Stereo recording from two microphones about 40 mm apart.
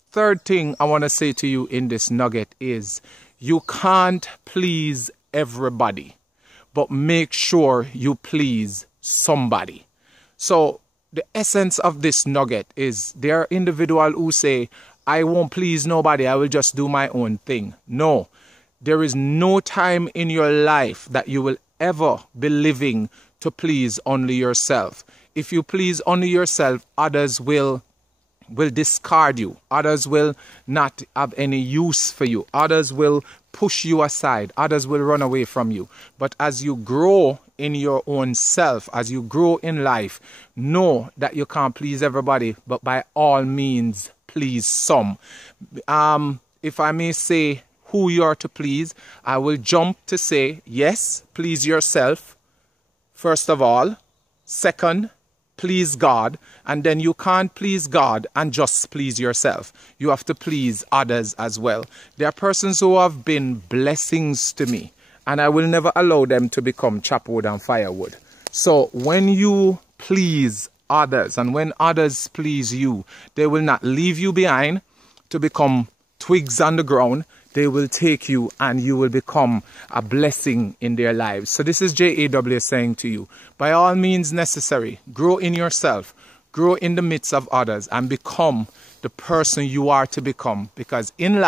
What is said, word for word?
Third thing I want to say to you in this nugget is you can't please everybody, but make sure you please somebody. So the essence of this nugget is there are individuals who say, I won't please nobody, I will just do my own thing. No, there is no time in your life that you will ever be living to please only yourself. If you please only yourself, others will will discard you. Others will not have any use for you. Others will push you aside. Others will run away from you. But as you grow in your own self, as you grow in life, know that you can't please everybody, but by all means, please some. Um, if I may say who you are to please, I will jump to say, yes, please yourself, first of all. Second, please God, and then you can't please God and just please yourself. You have to please others as well. There are persons who have been blessings to me, and I will never allow them to become chopwood and firewood. So when you please others and when others please you, they will not leave you behind to become twigs on the ground. They will take you and you will become a blessing in their lives. So this is J A W saying to you, by all means necessary, grow in yourself, grow in the midst of others, and become the person you are to become. Because in life,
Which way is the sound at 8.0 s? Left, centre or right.
Left.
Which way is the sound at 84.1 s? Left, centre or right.
Centre.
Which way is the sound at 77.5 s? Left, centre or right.
Left.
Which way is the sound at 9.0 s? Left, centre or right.
Left.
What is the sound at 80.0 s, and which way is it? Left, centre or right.
Speech, left.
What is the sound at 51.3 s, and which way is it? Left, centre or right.
Speech, left.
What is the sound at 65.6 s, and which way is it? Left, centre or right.
Speech, left.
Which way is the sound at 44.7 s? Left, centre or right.
Centre.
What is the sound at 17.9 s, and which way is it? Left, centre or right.
Speech, centre.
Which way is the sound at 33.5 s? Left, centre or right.
Centre.